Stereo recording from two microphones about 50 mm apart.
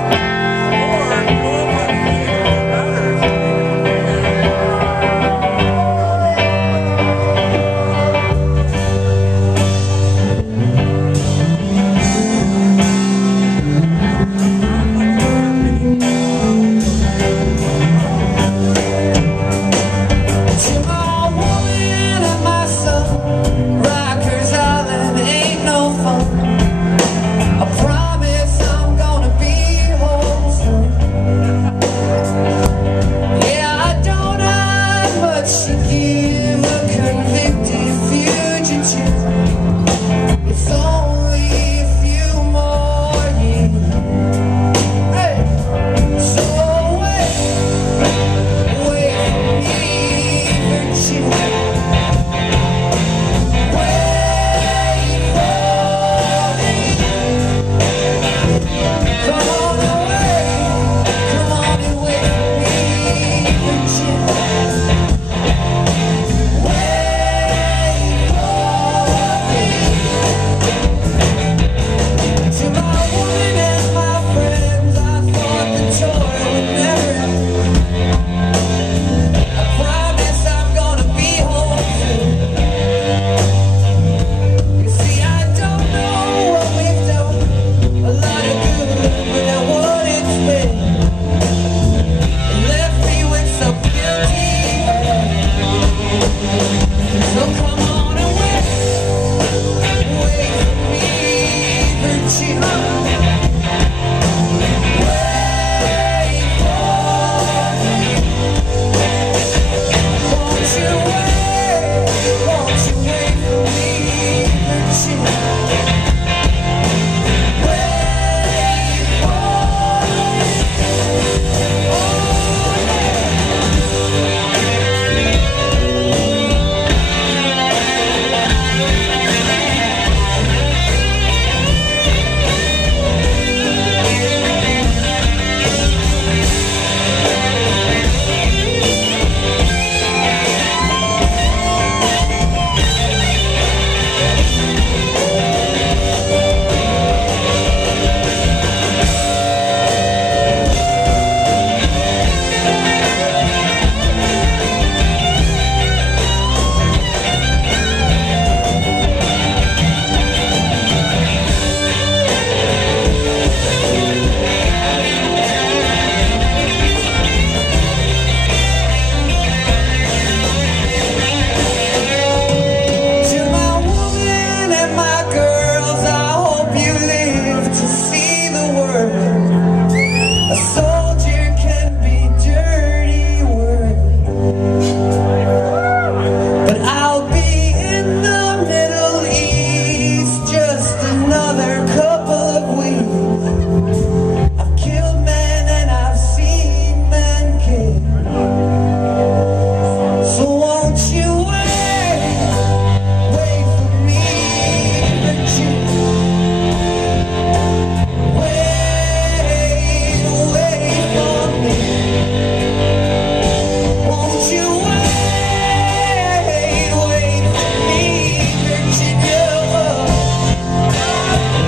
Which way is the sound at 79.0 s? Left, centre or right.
Left.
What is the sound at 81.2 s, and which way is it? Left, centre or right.
Music, left.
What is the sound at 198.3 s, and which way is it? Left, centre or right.
Music, left.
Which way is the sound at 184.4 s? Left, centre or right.
Left.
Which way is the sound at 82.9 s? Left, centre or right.
Centre.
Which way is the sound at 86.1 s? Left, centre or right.
Left.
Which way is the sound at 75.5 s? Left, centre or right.
Left.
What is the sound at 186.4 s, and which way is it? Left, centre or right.
Music, left.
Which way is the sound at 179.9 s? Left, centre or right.
Centre.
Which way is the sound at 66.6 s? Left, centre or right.
Left.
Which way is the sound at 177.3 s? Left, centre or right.
Left.